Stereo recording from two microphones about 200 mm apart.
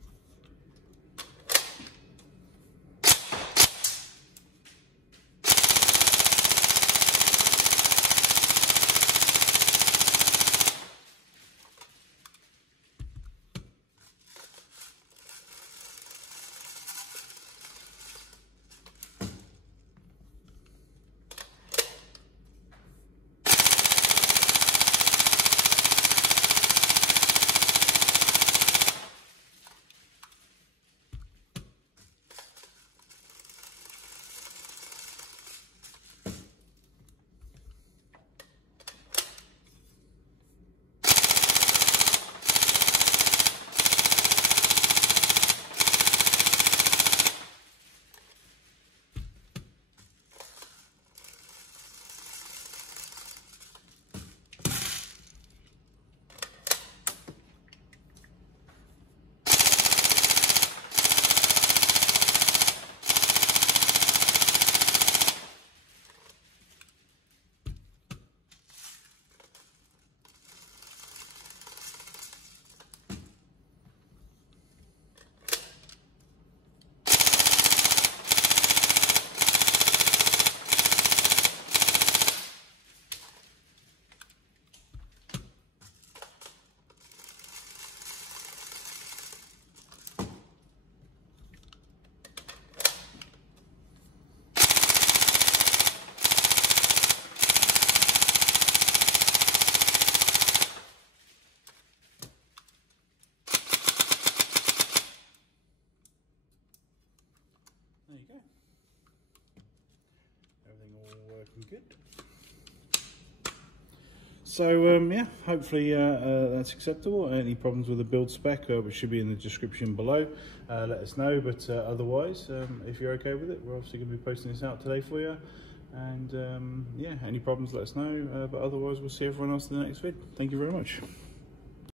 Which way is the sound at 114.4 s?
40° right (ahead or behind).